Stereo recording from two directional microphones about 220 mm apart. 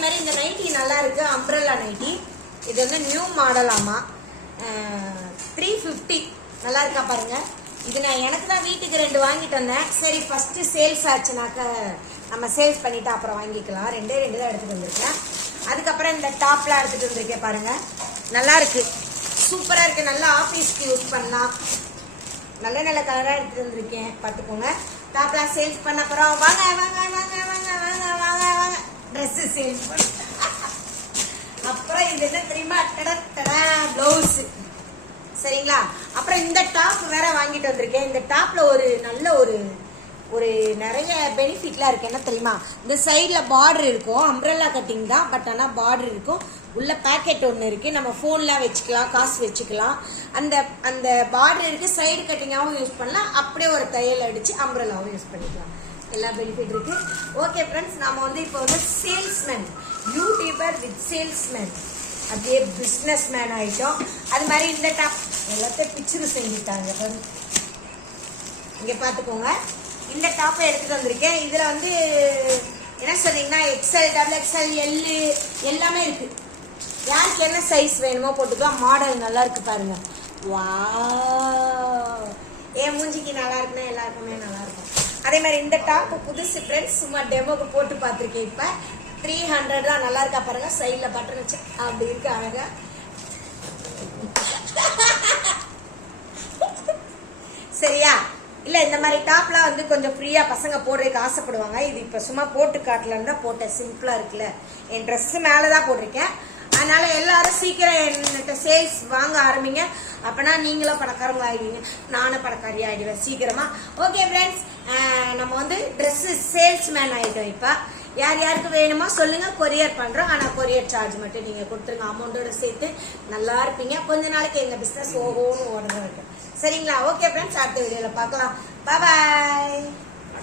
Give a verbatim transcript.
மாதிரி இந்த நைட்டி நல்லா இருக்கு, அம்ப்ரெல்லா நைட்டி. இது வந்து நியூ மாடலாமா, த்ரீ ஃபிஃப்டி. நல்லா இருக்கா பாருங்க. இது நான் எனக்கு தான் வீட்டுக்கு ரெண்டு வாங்கிட்டு வந்தேன். சரி ஃபர்ஸ்ட் சேல்ஸ் ஆச்சுனாக்க நம்ம சேல்ஸ் பண்ணிட்டு அப்புறம் வாங்கிக்கலாம். ரெண்டே ரெண்டு தான் எடுத்துட்டு வந்திருக்கேன். அதுக்கப்புறம் இந்த டாப்லாம் எடுத்துட்டு வந்திருக்கேன் பாருங்க. நல்லா இருக்கு, சூப்பரா இருக்கு. நல்லா ஆஃபீஸ்க்கு யூஸ் பண்ணலாம். நல்ல நல்ல கலரா எடுத்துட்டு வந்திருக்கேன், பார்த்துக்கோங்க. டாப்லாம் சேல்ஸ் பண்ண அப்புறம் வாங்க வாங்க வாங்க வாங்க வாங்க வாங்க வாங்க ட்ரெஸ் சேல்ஸ் பண்ண. அப்புறம் இது என்ன தெரியுமா, பிளவுஸ். சரிங்களா? அப்புறம் இந்த டாப் வேற வாங்கிட்டு வந்திருக்கேன். இந்த டாப்ல ஒரு நல்ல ஒரு ஒரு நிறைய பெனிஃபிட்லாம் இருக்கு. என்ன தெரியுமா, இந்த சைட்ல பார்டர் இருக்கும், அம்ப்ரெல்லா கட்டிங் தான், பட் ஆனால் பார்டர் இருக்கும். உள்ள பேக்கெட் ஒன்று இருக்கு, நம்ம ஃபோன்லாம் வச்சுக்கலாம், காசு வச்சுக்கலாம். அந்த அந்த பார்டர் இருக்கு, சைடு கட்டிங்காகவும் யூஸ் பண்ணலாம், அப்படியே ஒரு தையல் அடிச்சு அம்ப்ரெல்லாவும் யூஸ் பண்ணிக்கலாம். எல்லா பெனிஃபிட் இருக்கு. ஓகே ஃப்ரெண்ட்ஸ், நாம வந்து இப்போ வந்து சேல்ஸ்மேன், யூடியூபர் வித் சேல்ஸ்மேன், அப்படியே பிஸ்னஸ் மேன் ஆயிட்டோம். அது மாதிரி இந்த டாப் எல்லாத்தையும் பிக்சர் செஞ்சுட்டாங்க. இங்க பாத்துக்கோங்க, இந்த டாப்பை எடுத்துட்டு வந்திருக்கேன். இதுல வந்து என்ன சொன்னீங்கன்னா எக்ஸ்எல், டபுள் எக்ஸ்எல், எல் எல்லாமே இருக்கு. யாருக்கு என்ன சைஸ் வேணுமோ போட்டுக்கலாம். மாடல் நல்லா இருக்கு பாருங்க. வாவ், என் மூஞ்சிக்கு நல்லா இருக்குன்னா எல்லாருக்குமே நல்லா இருக்கும். அதே மாதிரி இந்த டாப் புதுசு ஃப்ரெண்ட்ஸ், சும்மா டெமோக்கு போட்டு பார்த்துருக்கேன். இப்போ த்ரீ ஹண்ட்ரட் தான். நல்லா இருக்கா பாருங்க. சைட்ல பட்டன் வச்சு அப்படி இருக்கு, அழகா. சரியா? இல்ல இந்த மாதிரி டாப்லாம் வந்து கொஞ்சம் ஃப்ரீயா பசங்க போடுறதுக்கு ஆசைப்படுவாங்க. இது இப்ப சும்மா போட்டு காட்டலன்னு தான் போட்டேன். சிம்பிளா இருக்குல்ல, என் ட்ரெஸ் மேலதான் போட்டிருக்கேன். அதனால எல்லாரும் சீக்கிரம் என்கிட்ட சேல்ஸ் வாங்க ஆரம்பிங்க. அப்பனா நீங்களும் பணக்காரங்க ஆயிடுவீங்க, நானும் பணக்காரி ஆயிடுவேன் சீக்கிரமா. ஓகே ஃப்ரெண்ட்ஸ், நம்ம வந்து ட்ரெஸ் சேல்ஸ்மேன் ஆயிட்டோம். இப்ப யார் யாருக்கு வேணுமோ சொல்லுங்க, கொரியர் பண்றோம். ஆனா கொரியர் சார்ஜ் மட்டும் நீங்க கொடுத்துருங்க, அமௌண்டோட சேர்த்து. நல்லா இருப்பீங்க. கொஞ்ச நாளைக்கு எங்க பிசினஸ் ஓஹோன்னு ஓடுறது இருக்கு. சரிங்களா? ஓகே ஃப்ரெண்ட்ஸ், அடுத்த வீடியோல பார்க்கலாம். பாய் பாய்.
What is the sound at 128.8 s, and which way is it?
A woman's voice, 15° right (ahead or behind).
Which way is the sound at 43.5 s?
20° right (ahead or behind).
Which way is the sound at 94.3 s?
20° right (ahead or behind).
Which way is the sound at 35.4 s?
15° right (ahead or behind).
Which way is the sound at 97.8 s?
10° right (ahead or behind).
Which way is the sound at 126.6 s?
15° right (ahead or behind).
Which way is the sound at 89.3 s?
20° right (ahead or behind).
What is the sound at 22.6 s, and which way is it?
A woman's voice, 15° right (ahead or behind).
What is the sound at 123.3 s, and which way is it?
A woman's voice, 15° right (ahead or behind).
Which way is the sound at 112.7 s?
15° right (ahead or behind).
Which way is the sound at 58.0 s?
15° right (ahead or behind).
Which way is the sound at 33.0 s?
15° right (ahead or behind).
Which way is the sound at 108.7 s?
15° right (ahead or behind).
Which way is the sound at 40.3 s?
10° right (ahead or behind).